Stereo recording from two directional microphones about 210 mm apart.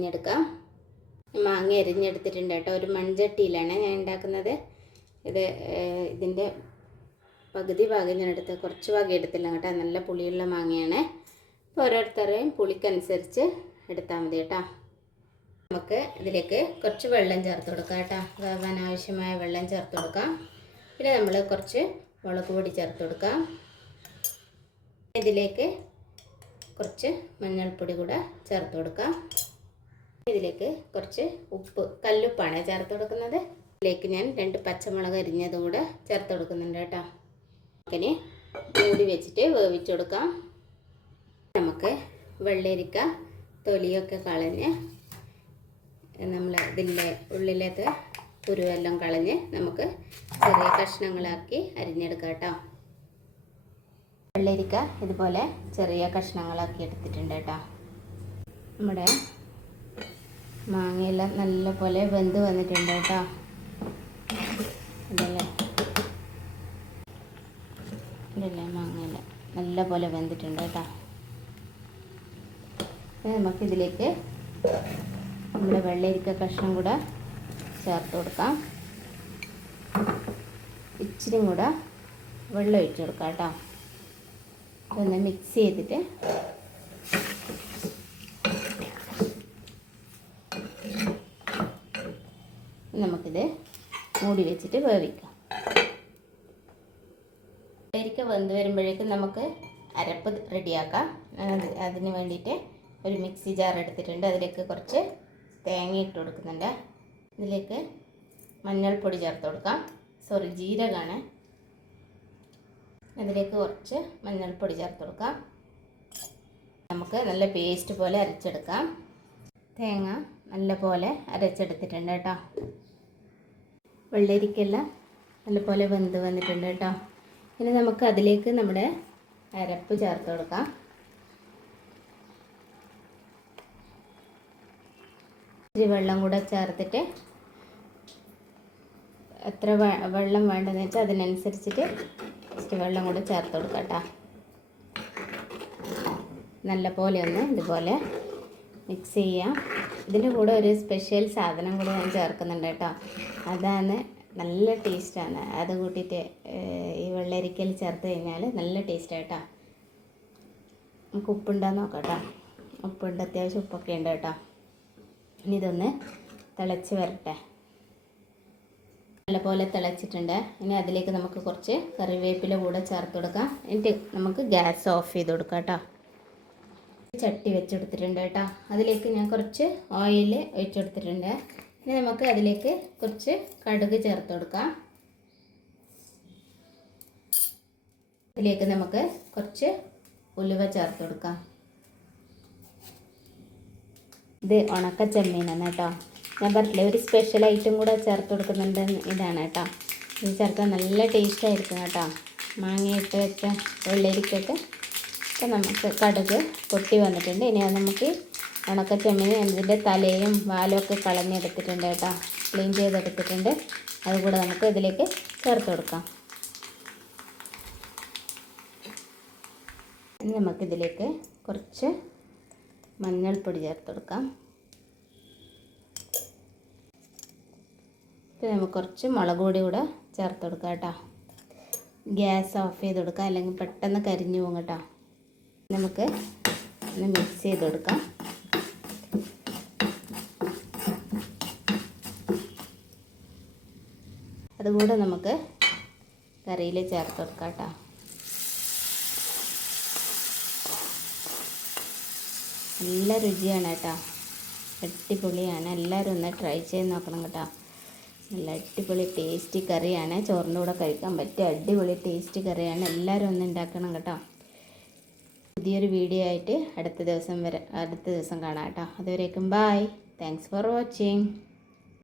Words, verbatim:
എടുക്കാം. മാങ്ങ അരിഞ്ഞെടുത്തിട്ടുണ്ട് കേട്ടോ. ഒരു മൺചട്ടിയിലാണ് ഞാൻ ഉണ്ടാക്കുന്നത്. ഇത് ഇതിൻ്റെ പകുതി ഭാഗം ഞാൻ എടുത്ത് കുറച്ച് ഭാഗം എടുത്തില്ല കേട്ടോ. നല്ല പുളിയുള്ള മാങ്ങയാണ്. അപ്പോൾ ഓരോരുത്തരെയും പുളിക്കനുസരിച്ച് എടുത്താൽ മതി കേട്ടോ. നമുക്ക് ഇതിലേക്ക് കുറച്ച് വെള്ളം ചേർത്ത് കൊടുക്കാം കേട്ടോ. വേവാൻ ആവശ്യമായ വെള്ളം ചേർത്ത് കൊടുക്കാം. പിന്നെ നമ്മൾ കുറച്ച് മുളക് പൊടി ചേർത്ത് കൊടുക്കാം. ഇതിലേക്ക് കുറച്ച് മഞ്ഞൾപ്പൊടി കൂടെ ചേർത്ത് കൊടുക്കാം. ഇതിലേക്ക് കുറച്ച് ഉപ്പ്, കല്ലുപ്പാണ് ചേർത്ത് കൊടുക്കുന്നത്. ഇതിലേക്ക് ഞാൻ രണ്ട് പച്ചമുളക് അരിഞ്ഞത് കൂടെ ചേർത്ത് കൊടുക്കുന്നുണ്ട് കേട്ടോ. നമുക്കിനി മൂടി വെച്ചിട്ട് വേവിച്ച് കൊടുക്കാം. നമുക്ക് വെള്ളരിക്ക തൊലിയൊക്കെ കളഞ്ഞ് നമ്മൾ ഇതിൻ്റെ ഉള്ളിലത്തെ കുരുവെല്ലാം കളഞ്ഞ് നമുക്ക് ചെറിയ കഷ്ണങ്ങളാക്കി അരിഞ്ഞെടുക്കാം കേട്ടോ. വെള്ളരിക്ക ഇതുപോലെ ചെറിയ കഷ്ണങ്ങളാക്കി എടുത്തിട്ടുണ്ട് കേട്ടോ. നമ്മുടെ മാങ്ങയെല്ലാം നല്ലപോലെ വെന്ത് വന്നിട്ടുണ്ട് കേട്ടോ. ഇതല്ലേ ഇതല്ലേ മാങ്ങയെല്ലാം നല്ലപോലെ വെന്തിട്ടുണ്ട് കേട്ടോ. നമുക്കിതിലേക്ക് നമ്മുടെ വെള്ളരിക്ക കഷ്ണം കൂടെ ചേർത്ത് കൊടുക്കാം. ഇച്ചിരി കൂടെ വെള്ളം ഒഴിച്ച് കൊടുക്കാം കേട്ടോ. ഒന്ന് മിക്സ് ചെയ്തിട്ട് നമുക്കിത് മൂടി വെച്ചിട്ട് വേവിക്കാം. വെള്ളരിക്ക വെന്ത് വരുമ്പോഴേക്കും നമുക്ക് അരപ്പ് റെഡിയാക്കാം. അതിന് വേണ്ടിയിട്ട് ഒരു മിക്സി ജാർ എടുത്തിട്ടുണ്ട്. അതിലേക്ക് കുറച്ച് തേങ്ങ ഇട്ട് കൊടുക്കുന്നുണ്ട്. ഇതിലേക്ക് മഞ്ഞൾപ്പൊടി ചേർത്ത് കൊടുക്കാം. സോറി ജീരകമാണ്. അതിലേക്ക് കുറച്ച് മഞ്ഞൾപ്പൊടി ചേർത്ത് കൊടുക്കാം. നമുക്ക് നല്ല പേസ്റ്റ് പോലെ അരച്ചെടുക്കാം. തേങ്ങ നല്ല പോലെ അരച്ചെടുത്തിട്ടുണ്ട് കേട്ടോ. വെള്ളരിക്കെല്ലാം നല്ലപോലെ വെന്ത് വന്നിട്ടുണ്ട് കേട്ടോ. ഇനി നമുക്ക് അതിലേക്ക് നമ്മുടെ അരപ്പ് ചേർത്ത് കൊടുക്കാം. ഇച്ചിരി വെള്ളം കൂടെ ചേർത്തിട്ട് എത്ര വെള്ളം വേണ്ടതെന്ന് വെച്ചാൽ അതിനനുസരിച്ചിട്ട് ഇച്ചിരി വെള്ളം കൂടെ ചേർത്ത് കൊടുക്കാം കേട്ടോ. നല്ല പോലെ ഒന്ന് ഇതുപോലെ മിക്സ് ചെയ്യാം. ഇതിൻ്റെ കൂടെ ഒരു സ്പെഷ്യൽ സാധനം കൂടെ ഞാൻ ചേർക്കുന്നുണ്ട് കേട്ടോ. അതാണ് നല്ല ടേസ്റ്റാണ്. അത് കൂട്ടിയിട്ട് ഈ വെള്ളരിക്കൽ ചേർത്ത് കഴിഞ്ഞാൽ നല്ല ടേസ്റ്റാണ് കേട്ടോ. നമുക്ക് ഉപ്പുണ്ടാന്ന് നോക്കാം കേട്ടോ. ഉപ്പുണ്ട്, അത്യാവശ്യം ഉപ്പൊക്കെ ഉണ്ട് കേട്ടോ. ഇനി ഇതൊന്ന് തിളച്ച് വരട്ടെ. നല്ലപോലെ തിളച്ചിട്ടുണ്ട്. ഇനി അതിലേക്ക് നമുക്ക് കുറച്ച് കറിവേപ്പില കൂടെ ചേർത്ത് കൊടുക്കാം. എന്നിട്ട് നമുക്ക് ഗ്യാസ് ഓഫ് ചെയ്ത് കൊടുക്കാം കേട്ടോ. ചട്ടി വെച്ചെടുത്തിട്ടുണ്ട് കേട്ടോ. അതിലേക്ക് ഞാൻ കുറച്ച് ഓയിൽ ഒഴിച്ചെടുത്തിട്ടുണ്ട്. ഇനി നമുക്ക് അതിലേക്ക് കുറച്ച് കടുക് ചേർത്ത് കൊടുക്കാം. ഇതിലേക്ക് നമുക്ക് കുറച്ച് ഉലുവ ചേർത്ത് കൊടുക്കാം. ഇത് ഉണക്ക ചെമ്മീനാണ് കേട്ടോ. ഞാൻ പറഞ്ഞില്ലേ ഒരു സ്പെഷ്യൽ ഐറ്റം കൂടെ ചേർത്ത് കൊടുക്കുന്നുണ്ട്. ഇതാണ് കേട്ടോ. ഇത് ചേർക്കാൻ നല്ല ടേസ്റ്റ് ആയിരിക്കും കേട്ടോ. മാങ്ങയിട്ട് വെച്ച വെള്ളരിക്കൊക്കെ. അപ്പോൾ നമുക്ക് കടുക് പൊട്ടി വന്നിട്ടുണ്ട്. ഇനി അത് നമുക്ക് ഉണക്ക ചെമ്മീൻ അതിൻ്റെ തലയും വാലും ഒക്കെ കളഞ്ഞെടുത്തിട്ടുണ്ട് കേട്ടോ. ക്ലീൻ ചെയ്തെടുത്തിട്ടുണ്ട്. അതുകൂടെ നമുക്ക് ഇതിലേക്ക് ചേർത്ത് കൊടുക്കാം. ഇനി നമുക്കിതിലേക്ക് കുറച്ച് മഞ്ഞൾപ്പൊടി ചേർത്ത് കൊടുക്കാം. പിന്നെ നമുക്ക് കുറച്ച് മുളക് പൊടി കൂടെ ചേർത്ത് കൊടുക്കാം കേട്ടോ. ഗ്യാസ് ഓഫ് ചെയ്ത് കൊടുക്കാം, അല്ലെങ്കിൽ പെട്ടെന്ന് കരിഞ്ഞു പോകും കേട്ടോ. നമുക്ക് ഒന്ന് മിക്സ് ചെയ്ത് കൊടുക്കാം. അതുകൂടെ നമുക്ക് കറിയിൽ ചേർത്ത് കൊടുക്കാം കേട്ടോ. നല്ല രുചിയാണ് കേട്ടോ. അടിപൊളിയാണ്. എല്ലാവരും ഒന്ന് ട്രൈ ചെയ്ത് നോക്കണം കേട്ടോ. നല്ല അടിപൊളി ടേസ്റ്റി കറിയാണ്. ചോറിൻ്റെ കൂടെ കഴിക്കാൻ പറ്റിയ അടിപൊളി ടേസ്റ്റി കറിയാണ്. എല്ലാവരും ഒന്ന് ഉണ്ടാക്കണം കേട്ടോ. പുതിയൊരു വീഡിയോ ആയിട്ട് അടുത്ത ദിവസം വരെ അടുത്ത ദിവസം കാണാം കേട്ടോ. അതുവരേക്കും ബായ്. Thanks for watching.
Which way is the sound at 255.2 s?
Centre (ahead or behind).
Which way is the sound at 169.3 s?
20° left (ahead or behind).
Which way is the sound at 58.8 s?
10° right (ahead or behind).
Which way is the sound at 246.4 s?
Centre (ahead or behind).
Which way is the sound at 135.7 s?
10° left (ahead or behind).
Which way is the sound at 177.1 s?
35° left (ahead or behind).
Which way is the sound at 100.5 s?
15° right (ahead or behind).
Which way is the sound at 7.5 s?
25° left (ahead or behind).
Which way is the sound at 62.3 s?
15° right (ahead or behind).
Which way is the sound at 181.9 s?
40° left (ahead or behind).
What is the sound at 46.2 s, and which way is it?
Speech, 45° left (ahead or behind).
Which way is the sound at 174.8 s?
Centre (ahead or behind).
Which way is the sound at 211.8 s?
5° right (ahead or behind).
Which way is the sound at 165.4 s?
10° left (ahead or behind).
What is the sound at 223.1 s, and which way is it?
Speech, 5° right (ahead or behind).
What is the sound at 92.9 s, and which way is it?
Speech, 20° right (ahead or behind).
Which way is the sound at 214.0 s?
5° left (ahead or behind).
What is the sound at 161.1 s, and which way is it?
A woman's voice, 10° left (ahead or behind).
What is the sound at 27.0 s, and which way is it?
A woman's voice, 45° left (ahead or behind).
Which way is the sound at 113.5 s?
15° right (ahead or behind).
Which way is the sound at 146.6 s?
25° left (ahead or behind).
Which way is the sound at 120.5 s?
10° right (ahead or behind).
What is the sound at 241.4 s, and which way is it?
Cutlery, 10° left (ahead or behind).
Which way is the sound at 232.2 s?
Centre (ahead or behind).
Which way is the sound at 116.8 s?
15° right (ahead or behind).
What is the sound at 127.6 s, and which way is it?
A woman's voice, 20° left (ahead or behind).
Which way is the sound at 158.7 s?
25° left (ahead or behind).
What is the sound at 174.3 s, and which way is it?
A woman's voice, 15° right (ahead or behind).